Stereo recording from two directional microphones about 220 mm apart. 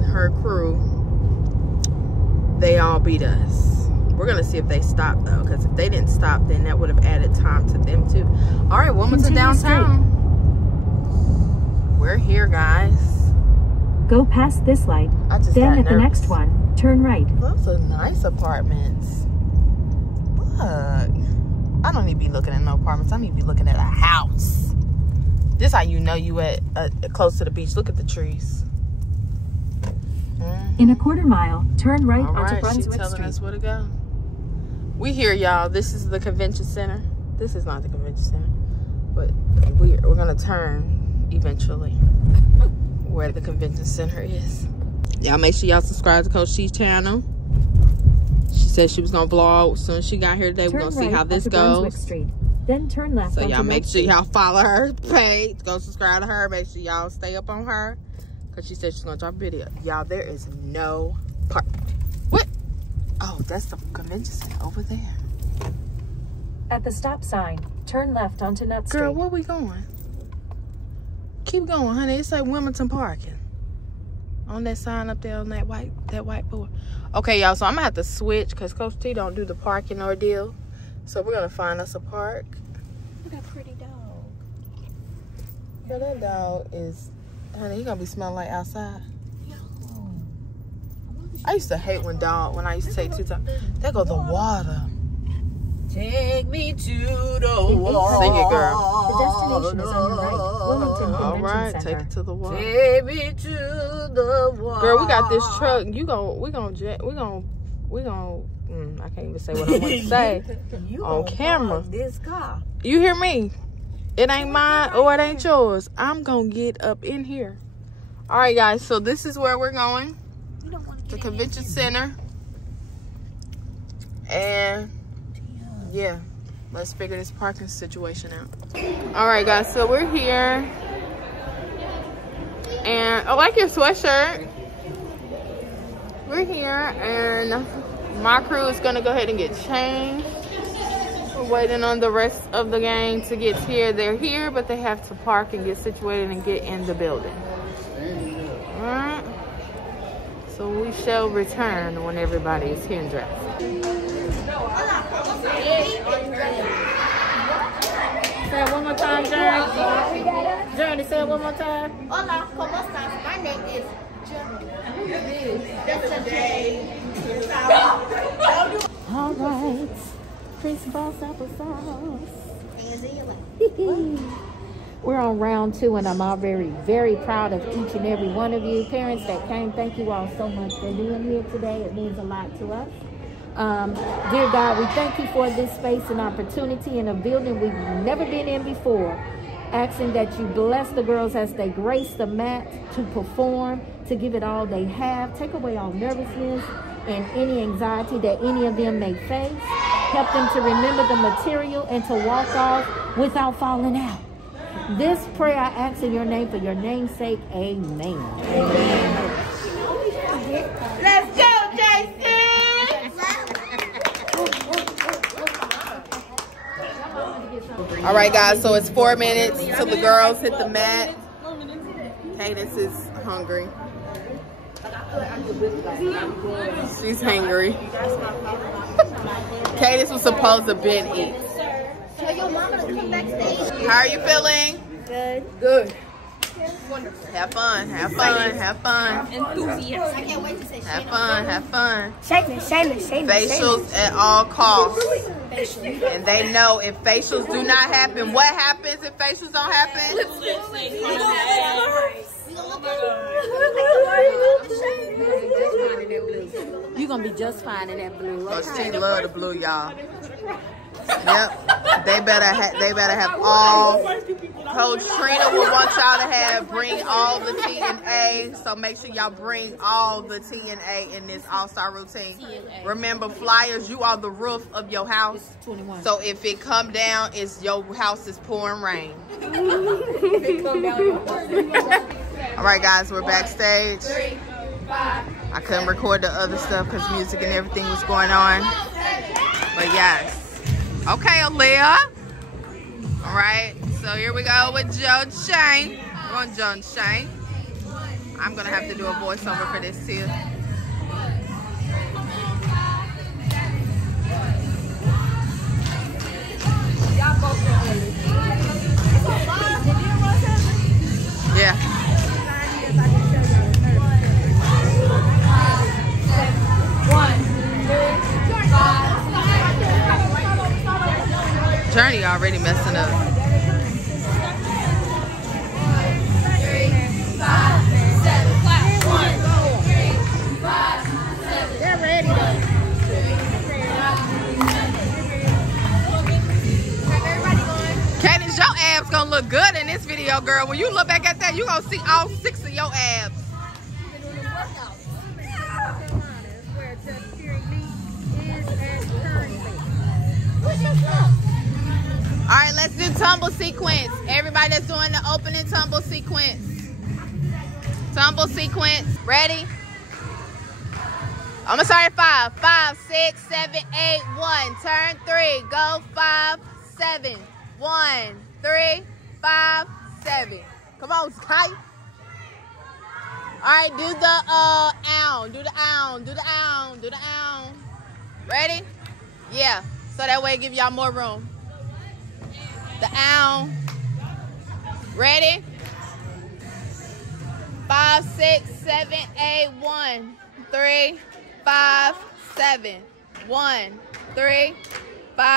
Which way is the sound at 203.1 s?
5° right (ahead or behind).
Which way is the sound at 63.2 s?
15° right (ahead or behind).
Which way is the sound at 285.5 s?
15° right (ahead or behind).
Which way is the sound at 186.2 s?
5° right (ahead or behind).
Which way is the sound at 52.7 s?
30° left (ahead or behind).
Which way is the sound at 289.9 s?
10° right (ahead or behind).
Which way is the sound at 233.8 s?
5° right (ahead or behind).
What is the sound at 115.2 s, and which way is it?
A woman's voice, 10° right (ahead or behind).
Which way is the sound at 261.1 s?
15° right (ahead or behind).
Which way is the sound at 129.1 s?
5° left (ahead or behind).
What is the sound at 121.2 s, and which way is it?
A woman's voice, 10° right (ahead or behind).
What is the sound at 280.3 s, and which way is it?
A woman's voice, 5° right (ahead or behind).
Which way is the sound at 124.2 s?
10° right (ahead or behind).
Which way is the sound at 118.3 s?
5° left (ahead or behind).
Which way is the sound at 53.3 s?
25° right (ahead or behind).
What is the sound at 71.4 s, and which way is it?
A woman's voice, 15° right (ahead or behind).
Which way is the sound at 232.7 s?
45° left (ahead or behind).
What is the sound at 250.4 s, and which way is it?
A woman's voice, 30° right (ahead or behind).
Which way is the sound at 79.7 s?
Centre (ahead or behind).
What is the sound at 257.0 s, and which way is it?
A woman's voice, 25° right (ahead or behind).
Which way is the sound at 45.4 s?
25° right (ahead or behind).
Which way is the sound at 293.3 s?
5° right (ahead or behind).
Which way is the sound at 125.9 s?
10° right (ahead or behind).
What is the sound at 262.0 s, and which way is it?
A man's voice, 10° right (ahead or behind).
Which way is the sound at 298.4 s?
10° right (ahead or behind).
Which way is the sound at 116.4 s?
15° right (ahead or behind).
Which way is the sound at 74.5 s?
Centre (ahead or behind).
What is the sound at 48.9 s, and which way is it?
Speech, 25° right (ahead or behind).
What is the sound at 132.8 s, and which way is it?
A woman's voice, 5° left (ahead or behind).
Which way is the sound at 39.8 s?
20° left (ahead or behind).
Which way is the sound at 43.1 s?
Centre (ahead or behind).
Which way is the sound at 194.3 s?
5° right (ahead or behind).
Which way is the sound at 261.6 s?
25° right (ahead or behind).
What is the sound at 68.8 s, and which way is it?
Speech, 10° right (ahead or behind).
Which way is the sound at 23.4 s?
15° left (ahead or behind).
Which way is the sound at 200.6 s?
Centre (ahead or behind).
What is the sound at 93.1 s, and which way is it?
Vehicle, 5° left (ahead or behind).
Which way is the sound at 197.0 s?
5° right (ahead or behind).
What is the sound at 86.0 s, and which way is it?
Speech, 30° left (ahead or behind).